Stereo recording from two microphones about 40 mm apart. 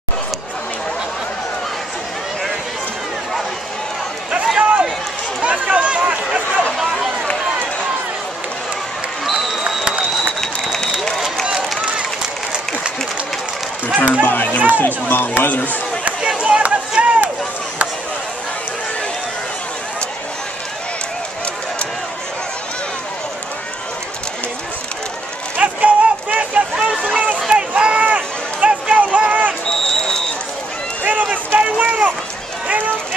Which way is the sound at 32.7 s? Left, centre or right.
Right.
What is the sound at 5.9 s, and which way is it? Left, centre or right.
Run, right.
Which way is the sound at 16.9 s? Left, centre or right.
Right.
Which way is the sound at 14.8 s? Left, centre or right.
Left.